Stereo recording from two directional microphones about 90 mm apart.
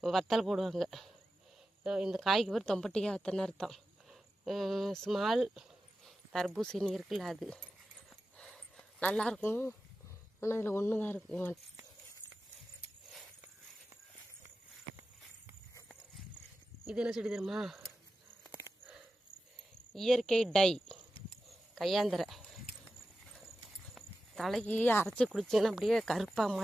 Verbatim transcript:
வத்தல் போடுவாங்க. இந்த காய்க்கு பேர் தொம்பட்டிக்காய் வத்தல்னு அர்த்தம். ஸ்மால் தர்பூசணி இருக்குல்ல, அது நல்லாயிருக்கும். ஆனால் இதில் ஒன்று தான் இருக்குது. இது என்ன செடி தெரியுமா? இயற்கை டை கையாந்திர. தலைக்கு அரைச்சி குடிச்சிங்கன்னா அப்படியே கருப்பாக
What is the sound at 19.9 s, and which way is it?
A woman's voice, 5° left (ahead or behind).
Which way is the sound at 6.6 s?
5° left (ahead or behind).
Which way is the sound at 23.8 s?
Centre (ahead or behind).